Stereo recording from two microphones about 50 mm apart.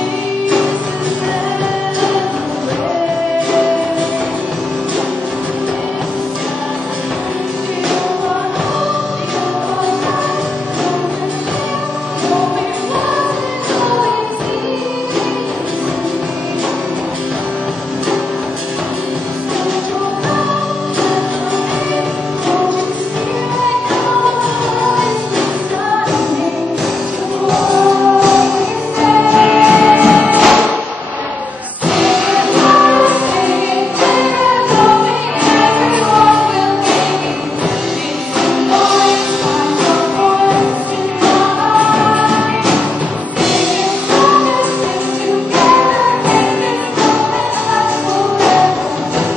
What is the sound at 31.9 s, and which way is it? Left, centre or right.
Music, centre.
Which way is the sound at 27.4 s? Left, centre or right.
Centre.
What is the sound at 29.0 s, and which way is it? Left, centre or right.
Music, centre.